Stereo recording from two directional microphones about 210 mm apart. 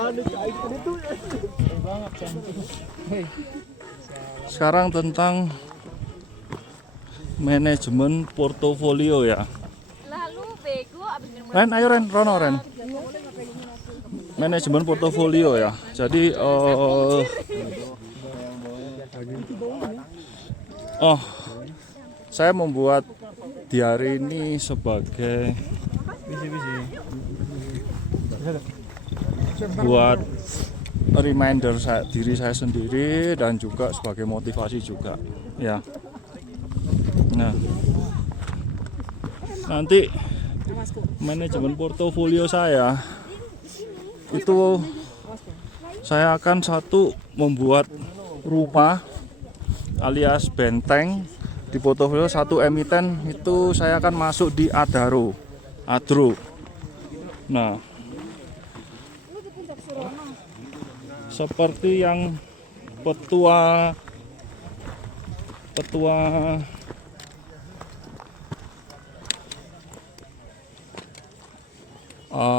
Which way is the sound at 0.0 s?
30° left (ahead or behind).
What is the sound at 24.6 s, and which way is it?
Speech, 30° left (ahead or behind).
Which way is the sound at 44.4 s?
15° left (ahead or behind).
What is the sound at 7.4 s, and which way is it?
Speech, 20° left (ahead or behind).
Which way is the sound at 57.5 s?
30° left (ahead or behind).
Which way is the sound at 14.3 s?
20° left (ahead or behind).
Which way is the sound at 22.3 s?
15° left (ahead or behind).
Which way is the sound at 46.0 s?
15° left (ahead or behind).